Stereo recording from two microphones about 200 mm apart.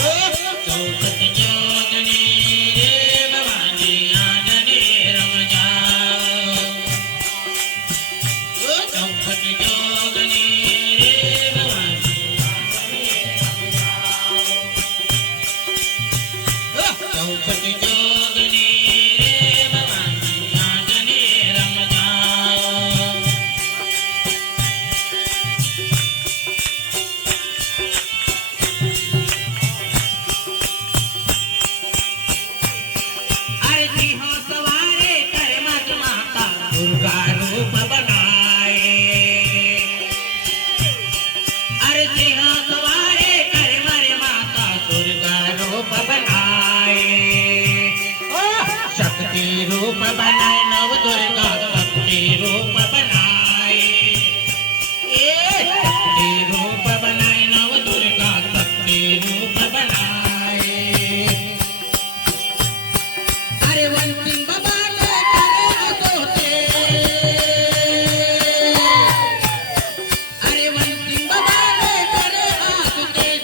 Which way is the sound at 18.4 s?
25° right (ahead or behind).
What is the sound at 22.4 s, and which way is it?
Music, 25° right (ahead or behind).